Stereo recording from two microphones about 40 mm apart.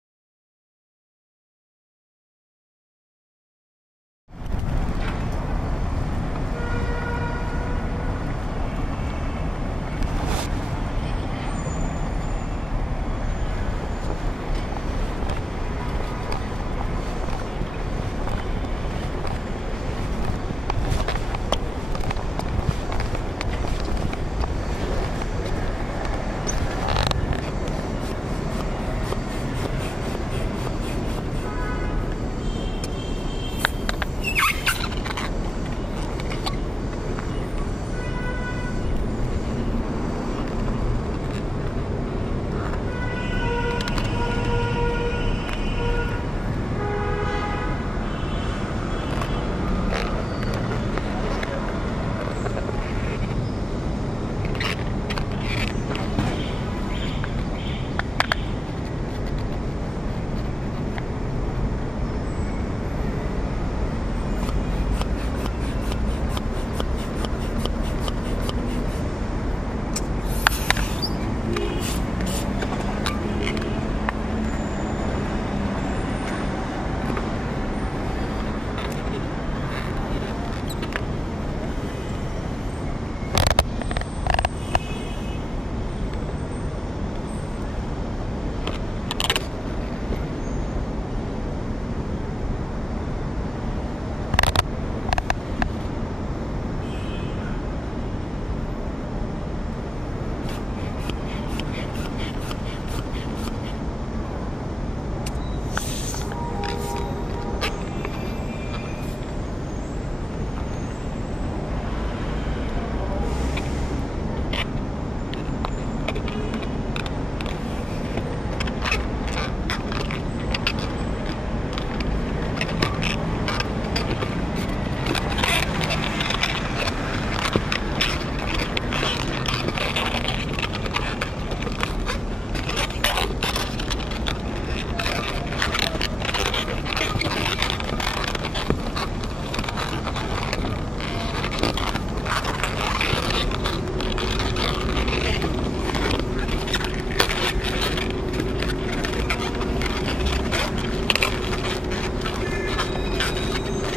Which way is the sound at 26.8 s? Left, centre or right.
Centre.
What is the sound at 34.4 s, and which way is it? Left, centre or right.
Turkey, left.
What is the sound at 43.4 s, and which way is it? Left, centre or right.
Vehicle, centre.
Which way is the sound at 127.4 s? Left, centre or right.
Left.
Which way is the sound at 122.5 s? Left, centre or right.
Left.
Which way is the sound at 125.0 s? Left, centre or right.
Left.